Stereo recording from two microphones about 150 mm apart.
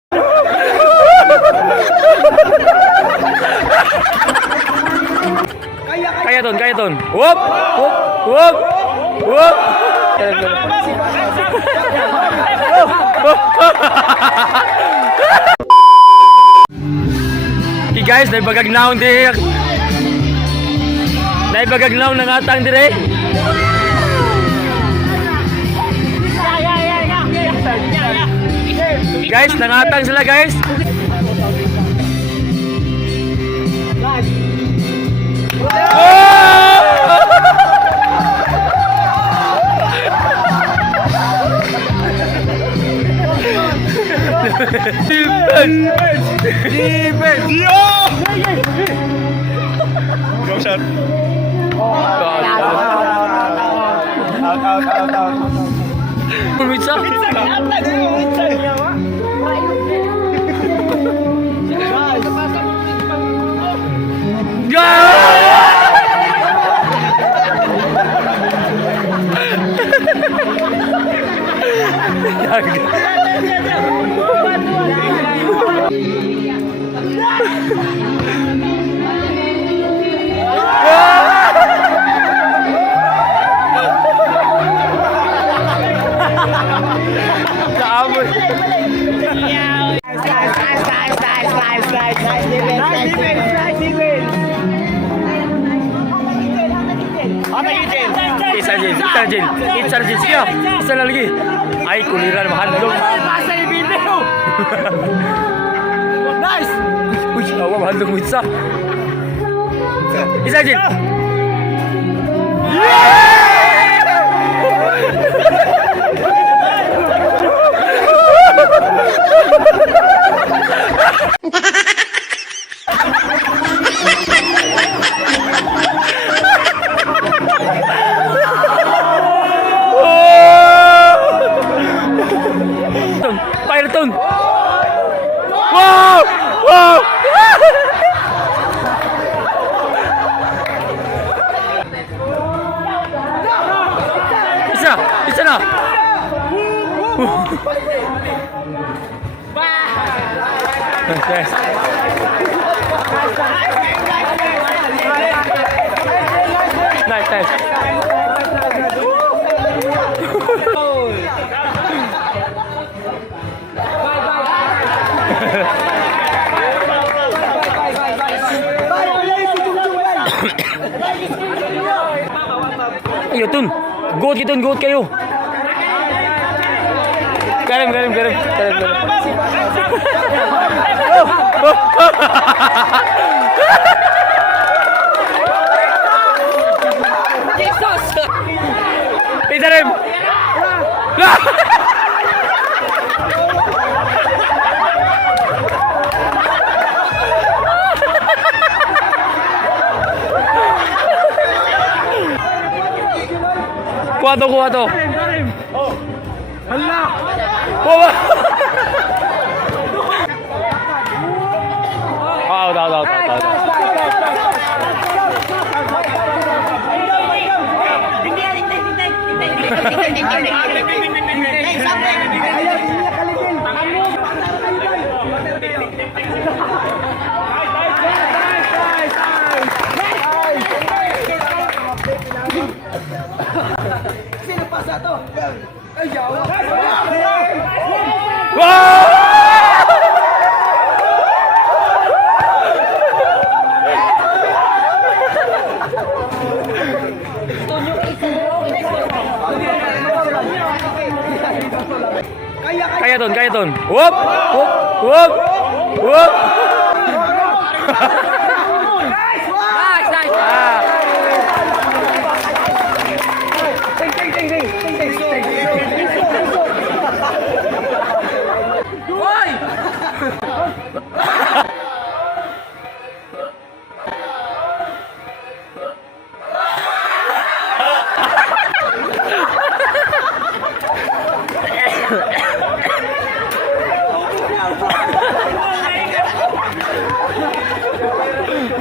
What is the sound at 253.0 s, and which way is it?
A man's voice, 20° right (ahead or behind).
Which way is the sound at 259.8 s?
30° right (ahead or behind).